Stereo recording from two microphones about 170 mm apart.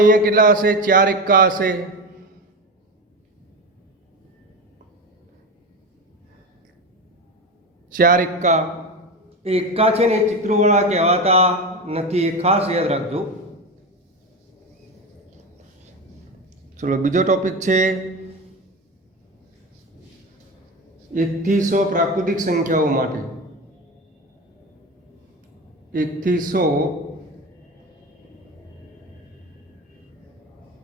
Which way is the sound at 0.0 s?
55° right (ahead or behind).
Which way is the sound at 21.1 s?
50° right (ahead or behind).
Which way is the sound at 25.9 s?
55° right (ahead or behind).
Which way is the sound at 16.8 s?
45° right (ahead or behind).